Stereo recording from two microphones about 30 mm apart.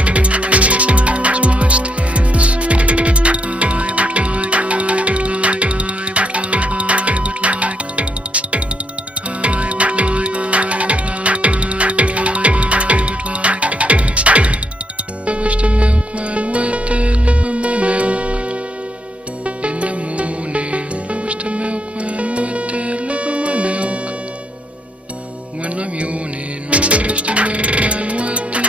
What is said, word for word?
When I'm yawning, I wish the milkman would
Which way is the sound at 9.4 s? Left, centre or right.
Right.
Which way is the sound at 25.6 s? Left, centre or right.
Right.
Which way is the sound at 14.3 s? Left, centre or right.
Right.